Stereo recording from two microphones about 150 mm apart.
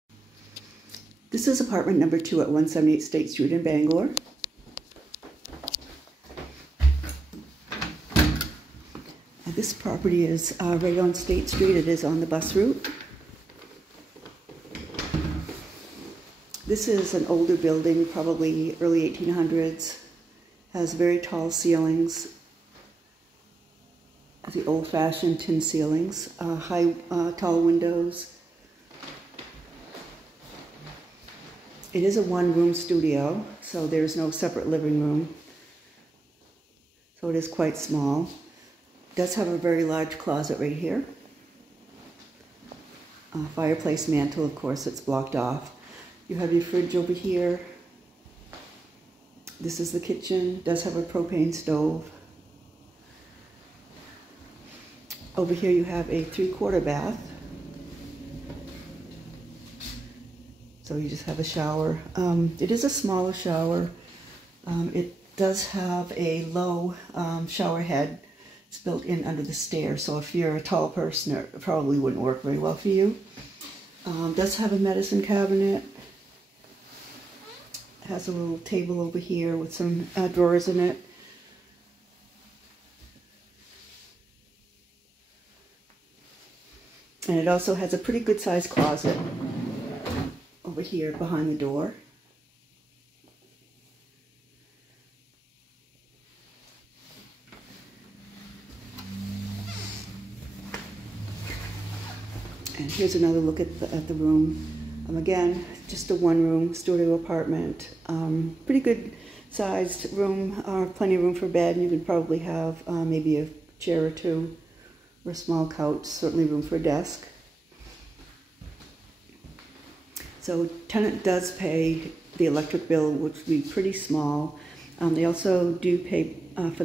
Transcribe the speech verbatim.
This is apartment number two at one seventy-eight State Street in Bangor. And this property is uh, right on State Street. It is on the bus route. This is an older building, probably early eighteen hundreds. Has very tall ceilings, the old-fashioned tin ceilings, uh, high, uh, tall windows. It is a one-room studio, so there's no separate living room. So it is quite small. It does have a very large closet right here. Uh, fireplace mantle, of course, it's blocked off. You have your fridge over here. This is the kitchen. It does have a propane stove. Over here you have a three-quarter bath. So you just have a shower. Um, it is a smaller shower. Um, it does have a low um, shower head. It's built in under the stairs, so if you're a tall person, it probably wouldn't work very well for you. Um, does have a medicine cabinet. It has a little table over here with some uh, drawers in it. And it also has a pretty good sized closet over here behind the door. And here's another look at the, at the room. Um, again, just a one-room studio apartment. Um, pretty good sized room, uh, plenty of room for bed. And you could probably have uh, maybe a chair or two or a small couch, certainly room for a desk. So tenant does pay the electric bill, which would be pretty small. Um, they also do pay uh, for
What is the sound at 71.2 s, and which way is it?
Speech, centre (ahead or behind).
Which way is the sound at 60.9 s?
20° right (ahead or behind).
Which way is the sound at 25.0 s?
35° right (ahead or behind).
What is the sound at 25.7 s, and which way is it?
A woman's voice, 25° right (ahead or behind).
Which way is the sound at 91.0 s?
25° right (ahead or behind).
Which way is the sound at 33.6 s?
5° right (ahead or behind).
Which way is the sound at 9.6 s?
20° right (ahead or behind).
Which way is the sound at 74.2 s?
25° right (ahead or behind).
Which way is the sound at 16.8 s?
Centre (ahead or behind).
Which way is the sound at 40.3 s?
25° right (ahead or behind).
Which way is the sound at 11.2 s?
15° right (ahead or behind).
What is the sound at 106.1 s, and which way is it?
Speech, 10° right (ahead or behind).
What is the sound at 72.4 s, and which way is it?
A woman's voice, 25° right (ahead or behind).